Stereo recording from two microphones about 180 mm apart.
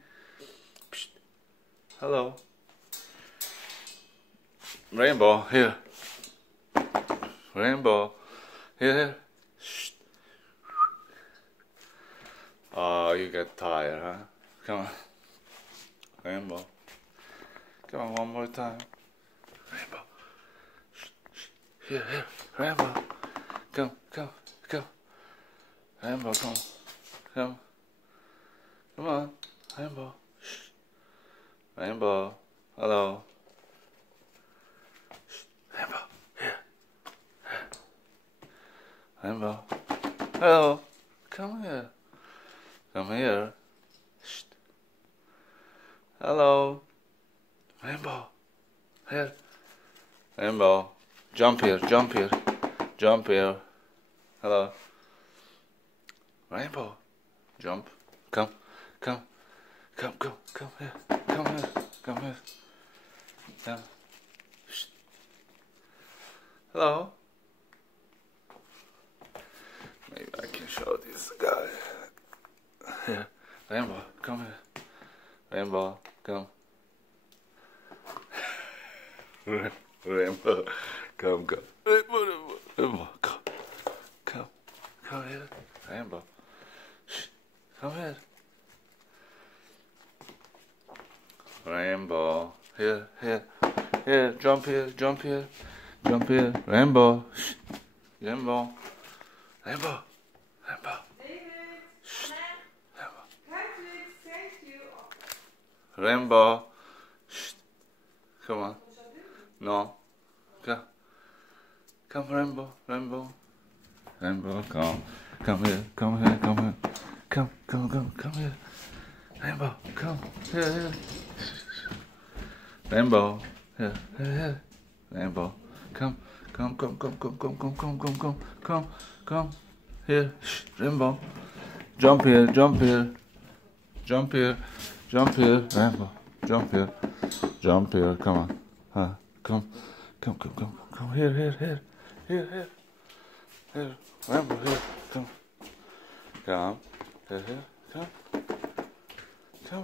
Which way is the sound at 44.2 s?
5° left (ahead or behind).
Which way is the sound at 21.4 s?
5° right (ahead or behind).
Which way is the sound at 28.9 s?
Centre (ahead or behind).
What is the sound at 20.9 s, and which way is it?
Wheeze, 5° right (ahead or behind).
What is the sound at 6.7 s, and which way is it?
Knock, 5° left (ahead or behind).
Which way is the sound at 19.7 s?
5° right (ahead or behind).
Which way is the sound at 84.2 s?
30° left (ahead or behind).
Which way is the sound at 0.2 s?
Centre (ahead or behind).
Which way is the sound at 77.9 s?
15° left (ahead or behind).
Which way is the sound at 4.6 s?
Centre (ahead or behind).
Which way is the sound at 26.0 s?
Centre (ahead or behind).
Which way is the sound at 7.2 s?
5° right (ahead or behind).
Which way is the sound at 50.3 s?
Centre (ahead or behind).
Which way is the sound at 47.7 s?
Centre (ahead or behind).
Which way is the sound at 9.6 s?
Centre (ahead or behind).